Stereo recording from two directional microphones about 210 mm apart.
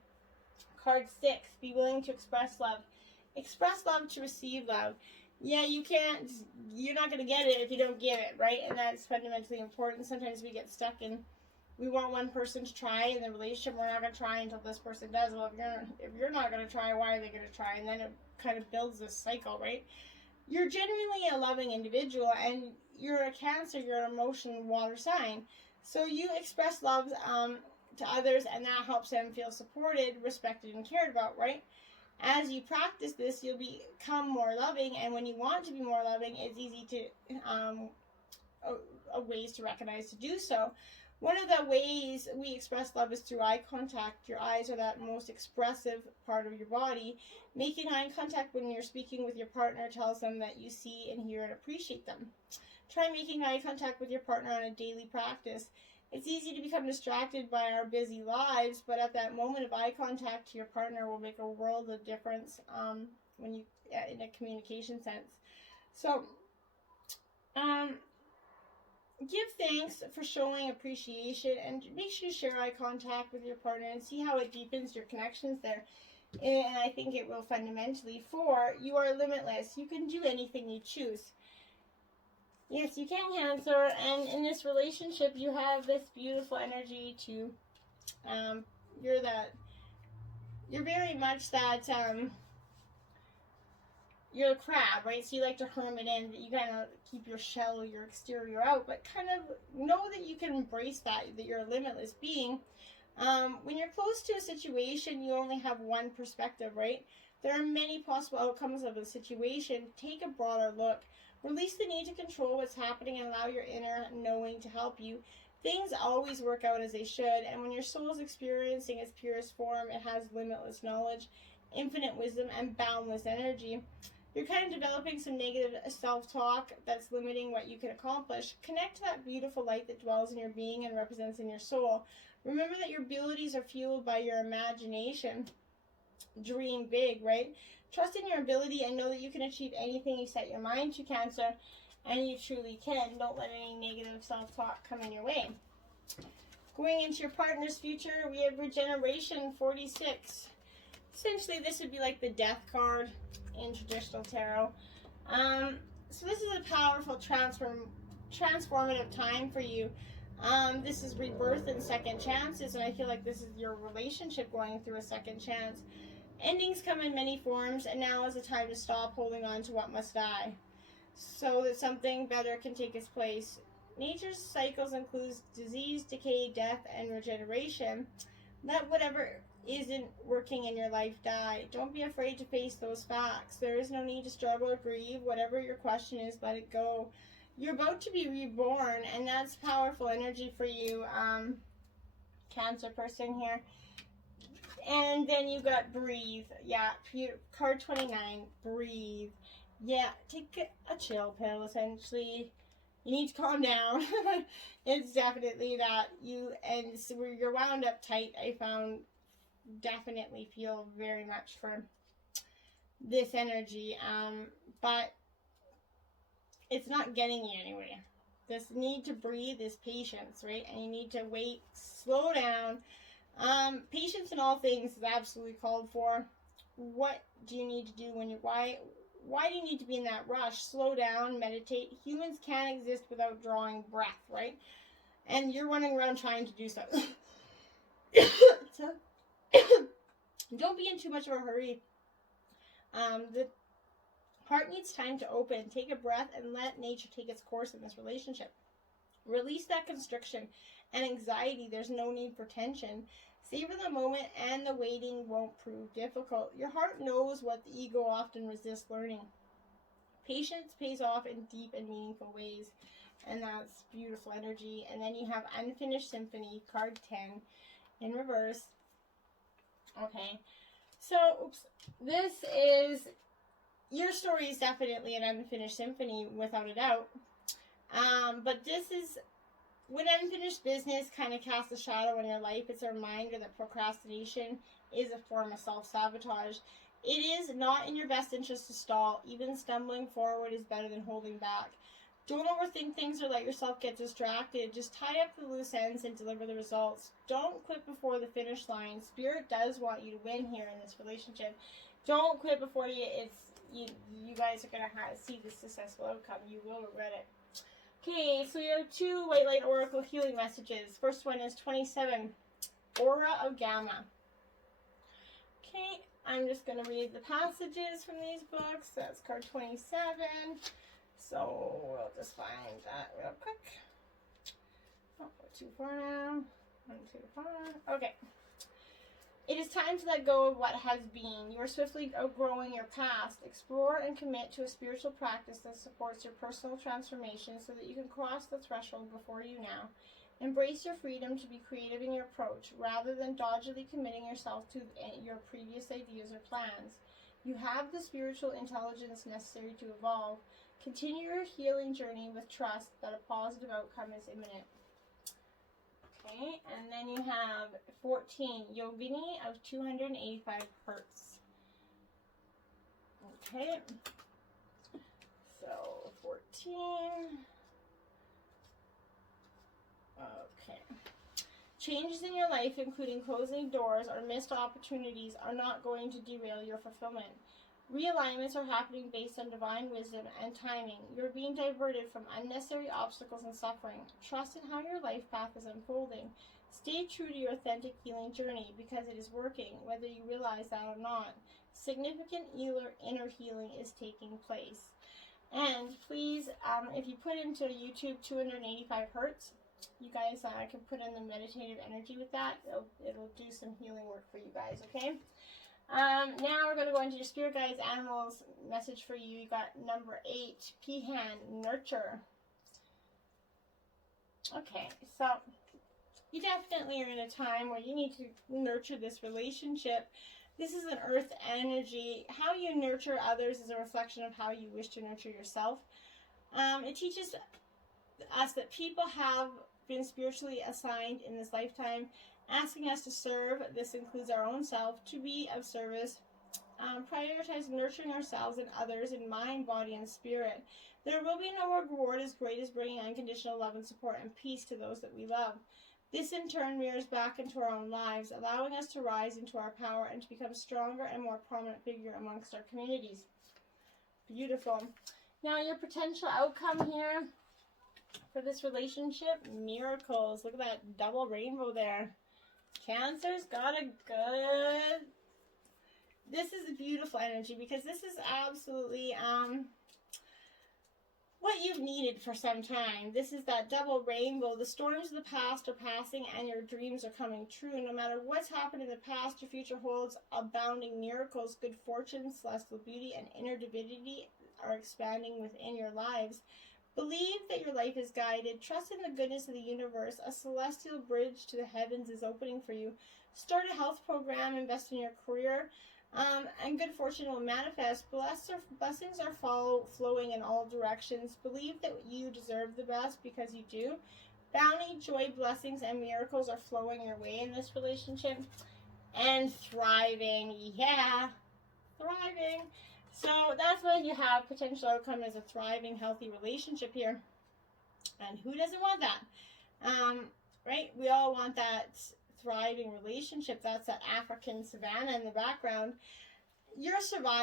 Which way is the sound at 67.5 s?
35° left (ahead or behind).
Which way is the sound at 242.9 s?
35° left (ahead or behind).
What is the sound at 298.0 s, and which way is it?
Speech, 35° left (ahead or behind).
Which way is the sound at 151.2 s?
40° left (ahead or behind).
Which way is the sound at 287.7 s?
30° left (ahead or behind).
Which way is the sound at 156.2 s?
35° left (ahead or behind).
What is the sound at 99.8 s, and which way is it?
Speech, 30° left (ahead or behind).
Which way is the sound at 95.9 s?
30° left (ahead or behind).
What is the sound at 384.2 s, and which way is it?
Speech, 25° left (ahead or behind).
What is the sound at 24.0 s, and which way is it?
A woman's voice, 30° left (ahead or behind).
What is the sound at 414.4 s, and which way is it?
Speech, 20° left (ahead or behind).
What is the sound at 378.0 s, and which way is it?
A woman's voice, 25° left (ahead or behind).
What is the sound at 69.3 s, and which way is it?
Speech, 35° left (ahead or behind).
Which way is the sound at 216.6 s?
35° left (ahead or behind).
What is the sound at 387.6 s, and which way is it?
Speech, 25° left (ahead or behind).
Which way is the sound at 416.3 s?
30° left (ahead or behind).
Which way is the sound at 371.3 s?
30° left (ahead or behind).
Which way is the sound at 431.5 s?
30° left (ahead or behind).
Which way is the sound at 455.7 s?
20° left (ahead or behind).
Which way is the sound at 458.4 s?
25° left (ahead or behind).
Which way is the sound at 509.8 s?
30° left (ahead or behind).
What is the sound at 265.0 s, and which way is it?
Speech, 35° left (ahead or behind).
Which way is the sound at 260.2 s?
35° left (ahead or behind).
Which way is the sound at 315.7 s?
25° left (ahead or behind).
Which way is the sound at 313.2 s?
30° left (ahead or behind).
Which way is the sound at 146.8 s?
35° left (ahead or behind).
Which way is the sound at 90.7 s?
35° left (ahead or behind).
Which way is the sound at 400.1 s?
25° left (ahead or behind).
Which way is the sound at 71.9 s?
35° left (ahead or behind).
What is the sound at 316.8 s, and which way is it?
Child singing, 20° left (ahead or behind).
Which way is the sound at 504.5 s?
35° left (ahead or behind).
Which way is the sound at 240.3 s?
35° left (ahead or behind).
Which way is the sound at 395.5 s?
25° left (ahead or behind).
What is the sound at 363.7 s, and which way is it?
Speech, centre (ahead or behind).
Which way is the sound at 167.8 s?
35° left (ahead or behind).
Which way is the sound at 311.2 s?
30° left (ahead or behind).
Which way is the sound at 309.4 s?
25° left (ahead or behind).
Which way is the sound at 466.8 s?
35° left (ahead or behind).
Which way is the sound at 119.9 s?
35° left (ahead or behind).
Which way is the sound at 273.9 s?
30° left (ahead or behind).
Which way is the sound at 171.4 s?
35° left (ahead or behind).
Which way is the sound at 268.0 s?
35° left (ahead or behind).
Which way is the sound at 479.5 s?
35° left (ahead or behind).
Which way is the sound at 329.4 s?
25° left (ahead or behind).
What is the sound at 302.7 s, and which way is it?
Speech, 25° left (ahead or behind).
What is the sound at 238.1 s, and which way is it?
Cough, 35° left (ahead or behind).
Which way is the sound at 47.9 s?
35° left (ahead or behind).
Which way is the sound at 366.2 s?
30° left (ahead or behind).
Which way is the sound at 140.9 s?
30° left (ahead or behind).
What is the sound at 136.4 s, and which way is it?
A woman's voice, 35° left (ahead or behind).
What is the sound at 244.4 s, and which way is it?
A woman's voice, 35° left (ahead or behind).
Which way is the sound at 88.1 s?
35° left (ahead or behind).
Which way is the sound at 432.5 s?
30° left (ahead or behind).